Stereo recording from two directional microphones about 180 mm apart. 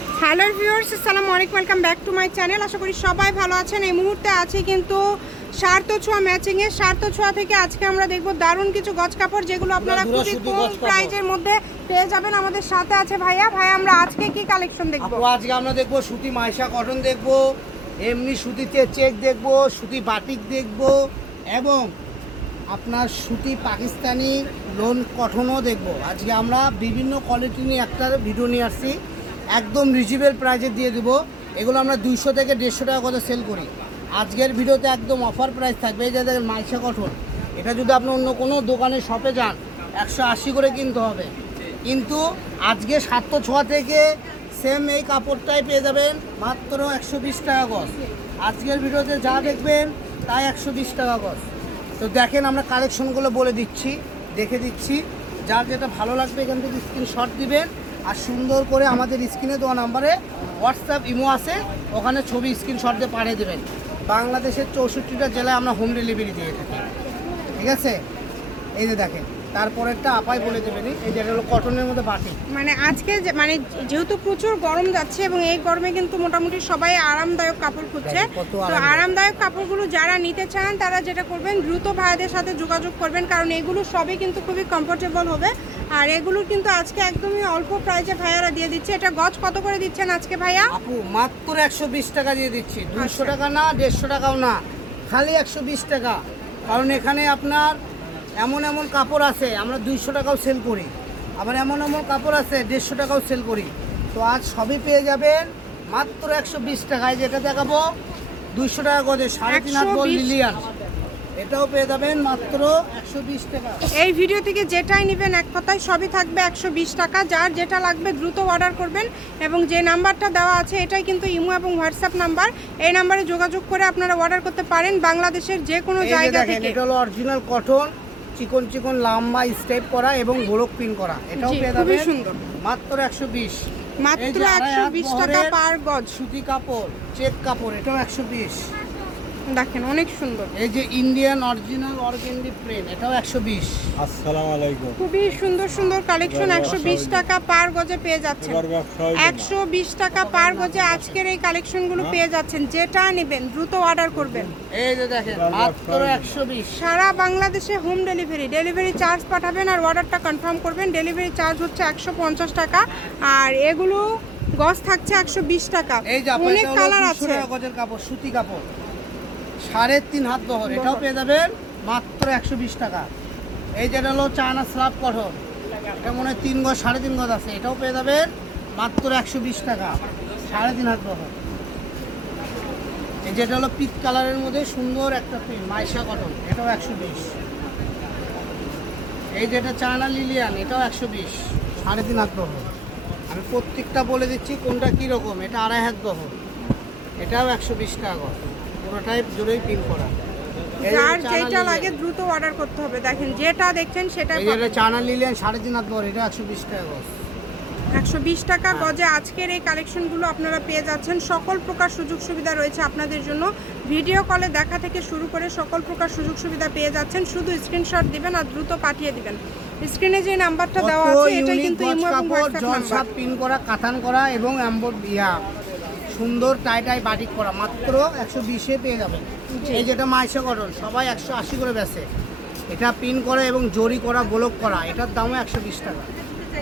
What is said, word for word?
Hello viewers, আসসালামু আলাইকুম, welcome back to my channel. আশা করি সবাই ভালো আছেন। এই মুহূর্তে আছে কিন্তু সার্থ ছোঁয়া ম্যাচিংয়ে। সার্থ ছোঁয়া থেকে আজকে আমরা দেখব দারুণ কিছু গজ কাপড়, যেগুলো আপনারা খুবই কম প্রাইজের মধ্যে পেয়ে যাবেন। আমাদের সাথে আছে ভাইয়া। ভাই, আমরা আজকে কি কালেকশন দেখব? আজকে আমরা দেখব সুতি মাইশা কটন দেখব, এমনি সুতিতে চেক দেখব, সুতি বাটিক দেখব এবং আপনার সুতি পাকিস্তানি লোন কটনও দেখব। আজকে আমরা বিভিন্ন কোয়ালিটি নিয়ে একটা ভিডিও নিয়ে আসছি, একদম রিজনেবল প্রাইজে দিয়ে দেবো। এগুলো আমরা দুইশো থেকে দেড়শো টাকা করে সেল করি। আজকের ভিডিওতে একদম অফার প্রাইস থাকবে। এই যে দেখেন মাইশা কটন, এটা যদি আপনি অন্য কোনো দোকানে শপে যান একশো আশি করে কিনতে হবে, কিন্তু আজকে সাতশো ছোঁয়া থেকে সেম এই কাপড়টাই পেয়ে যাবেন মাত্র একশো বিশ টাকা গজ। আজকের ভিডিওতে যা দেখবেন তাই একশো বিশ টাকা গজ। তো দেখেন, আমরা কালেকশনগুলো বলে দিচ্ছি, দেখে দিচ্ছি। যার যেটা ভালো লাগবে এখান থেকে স্ক্রিনশট দিবেন আর সুন্দর করে আমাদের স্ক্রিনে দেওয়া নাম্বারে হোয়াটসঅ্যাপ ইমো আছে, ওখানে ছবি স্ক্রিনশট দিয়ে পাঠিয়ে দেবেন। বাংলাদেশের চৌষট্টিটা জেলায় আমরা হোম ডেলিভারি দিয়ে থাকি, ঠিক আছে? এই যে দেখেন, তারপরেরটা আপাই বলে দেবেন। এই যেটা হলো কটনের মধ্যে বাটিক। মানে আজকে মানে যেহেতু প্রচুর গরম যাচ্ছে এবং এই গরমে কিন্তু মোটামুটি সবাই আরামদায়ক কাপড় খুঁজছে। তো আরামদায়ক কাপড়গুলো যারা নিতে চান তারা যেটা করবেন, দ্রুত ভাইদের সাথে যোগাযোগ করবেন, কারণ এগুলো সবই কিন্তু খুবই কমফোর্টেবল হবে। আর এগুলো কিন্তু আজকে একদমই অল্প প্রাইসে ভাইয়ারা দিয়ে দিচ্ছে। এটা গজ কত করে দিচ্ছেন আজকে ভাইয়া? আপু মাত্র একশো বিশ টাকা দিয়ে দিচ্ছি। দুশো টাকা না, দেড়শো টাকাও না, খালি একশো বিশ টাকা। কারণ এখানে আপনার এমন এমন কাপড় আছে আমরা দুইশো টাকাও সেল করি, আবার এমন এমন কাপড় আছে দেড়শো টাকাও সেল করি। তো আজ সবই পেয়ে যাবেন মাত্র একশো বিশ টাকায়। যেটা দেখাবো দুইশো টাকা করে সাড়ে তিন হাত বল লিলিয়ান, এটাও পেয়ে যাবেন মাত্র একশো বিশ টাকা। এই ভিডিও থেকে যেটাই নেবেন এক কথায় সবই থাকবে একশো বিশ টাকা। যার যেটা লাগবে দ্রুত অর্ডার করবেন এবং যে নাম্বারটা দেওয়া আছে এটাই কিন্তু ইমো এবং হোয়াটসঅ্যাপ নাম্বার। এই নাম্বারে যোগাযোগ করে আপনারা অর্ডার করতে পারেন বাংলাদেশের যে কোনো জায়গা থেকে। এটা হলো অরিজিনাল কটন, চিকন চিকন লম্বা স্টেপ করা এবং বড় পিন করা। এটাও পেয়ে যাবেন সুন্দর মাত্র একশো বিশ, মাত্র একশো বিশ টাকা পার গজ। সুতি কাপড়, চেক কাপড়, এটাও একশো বিশ। দেখেন অনেক সুন্দর। এই যে ইন্ডিয়ান অরিজিনাল অর্গানডি প্রিন্ট, এটাও একশো বিশ। আসসালামু আলাইকুম। খুবই সুন্দর সুন্দর কালেকশন একশো বিশ টাকা পার গজে পেয়ে যাচ্ছেন। একশো বিশ টাকা পার গজে আজকের এই কালেকশনগুলো পেয়ে যাচ্ছেন। যেটা নেবেন দ্রুত অর্ডার করবেন। এই যে দেখেন মাত্র একশো বিশ। সারা বাংলাদেশে হোম ডেলিভারি, ডেলিভারি চার্জ পাঠাবেন আর অর্ডারটা কনফার্ম করবেন। ডেলিভারি চার্জ হচ্ছে একশো পঞ্চাশ টাকা আর এগুলো গজ থাকছে একশো বিশ টাকা। অনেক কালার আছে। গজের কাপড়, সুতি কাপড়, সাড়ে তিন হাত বহর, এটাও পেয়ে যাবেন মাত্র একশো বিশ টাকা। এই যেটা হলো চায়না স্লাব কটন, এটা মনে হয় তিন গজ সাড়ে তিন গজ আছে, এটাও পেয়ে যাবেন মাত্র একশো বিশ টাকা, সাড়ে তিন হাত বহর। এই যেটা হলো পিচ কালারের মধ্যে সুন্দর একটা প্রিন্ট মাইশা কটন, এটাও একশো বিশ। এই যেটা চায়না লিলিয়ান, এটাও একশো বিশ, সাড়ে তিন হাত বহর। আমি প্রত্যেকটা বলে দিচ্ছি কোনটা কীরকম। এটা আড়াই হাত বহর, এটাও একশো বিশ টাকা, পুরোটাই জোরেই পিন করা। যার যেটা লাগে দ্রুত অর্ডার করতে হবে। দেখেন যেটা দেখছেন সেটা। এটা চায়না লিলিয়ান সাড়ে তিন হাত বহর, এটা একশো বিশ টাকা গজ। একশো বিশ টাকা গজে আজকের এই কালেকশনগুলো আপনারা পেয়ে যাচ্ছেন। সকল প্রকার সুযোগ সুবিধা রয়েছে আপনাদের জন্য। ভিডিও কলে দেখা থেকে শুরু করে সকল প্রকার সুযোগ সুবিধা পেয়ে যাচ্ছেন। শুধু স্ক্রিনশট দিবেন আর দ্রুত পাঠিয়ে দিবেন। স্ক্রিনে যে নাম্বারটা দেওয়া আছে এটাই কিন্তু ইমো এবং হোয়াটসঅ্যাপ নাম্বার। পিন করা, কাতান করা এবং এমবোর্ড ইয়া সুন্দর টাই টাই বাটিক করা, মাত্র একশো বিশে পেয়ে যাবেন। এই যেটা মাইশা কটন সবাই একশো আশি করে বেচে, এটা পিন করা এবং জরি করা, ব্লক করা, এটার দামও একশো বিশ টাকা।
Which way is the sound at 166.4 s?
25° right (ahead or behind).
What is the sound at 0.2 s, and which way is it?
Speech, 10° left (ahead or behind).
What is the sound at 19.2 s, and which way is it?
Speech, 10° left (ahead or behind).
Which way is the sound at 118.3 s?
10° right (ahead or behind).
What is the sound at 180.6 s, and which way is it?
A child's voice, 15° right (ahead or behind).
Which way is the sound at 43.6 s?
10° right (ahead or behind).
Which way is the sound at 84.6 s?
10° right (ahead or behind).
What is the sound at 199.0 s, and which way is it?
Speech, centre (ahead or behind).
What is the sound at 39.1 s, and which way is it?
Speech, 10° left (ahead or behind).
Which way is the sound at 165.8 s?
15° right (ahead or behind).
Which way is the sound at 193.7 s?
5° right (ahead or behind).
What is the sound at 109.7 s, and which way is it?
Speech, centre (ahead or behind).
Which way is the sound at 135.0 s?
30° right (ahead or behind).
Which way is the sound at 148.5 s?
35° left (ahead or behind).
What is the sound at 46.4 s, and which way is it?
Speech, 15° right (ahead or behind).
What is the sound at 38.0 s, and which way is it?
Speech, 15° left (ahead or behind).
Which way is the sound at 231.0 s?
Centre (ahead or behind).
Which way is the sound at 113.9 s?
Centre (ahead or behind).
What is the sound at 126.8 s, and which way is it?
Speech, 10° left (ahead or behind).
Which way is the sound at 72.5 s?
10° right (ahead or behind).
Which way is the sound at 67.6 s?
20° right (ahead or behind).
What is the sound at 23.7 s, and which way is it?
Speech, 30° right (ahead or behind).